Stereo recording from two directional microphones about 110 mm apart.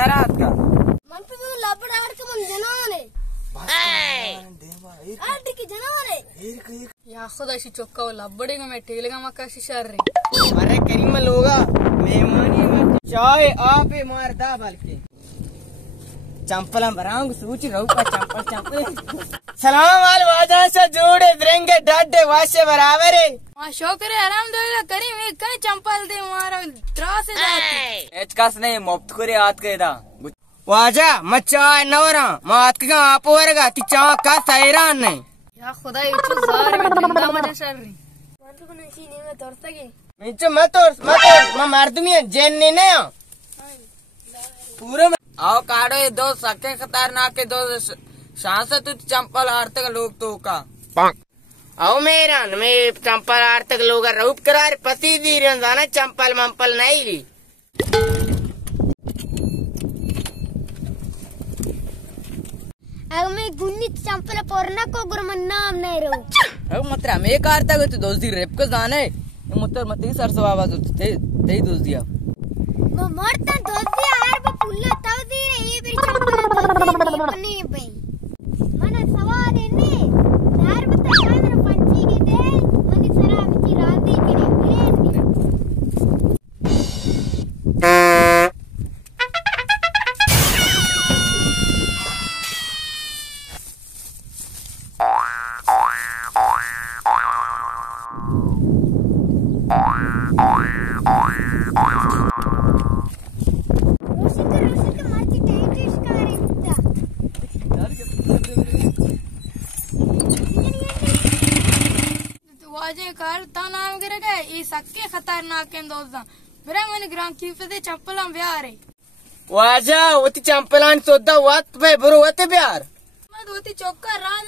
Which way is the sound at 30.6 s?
5° right (ahead or behind).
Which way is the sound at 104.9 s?
Centre (ahead or behind).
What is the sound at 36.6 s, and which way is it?
Speech, 25° right (ahead or behind).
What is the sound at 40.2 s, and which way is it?
Speech, centre (ahead or behind).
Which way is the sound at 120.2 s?
5° right (ahead or behind).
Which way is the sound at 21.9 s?
Centre (ahead or behind).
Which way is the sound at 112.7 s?
Centre (ahead or behind).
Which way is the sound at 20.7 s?
15° left (ahead or behind).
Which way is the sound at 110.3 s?
10° left (ahead or behind).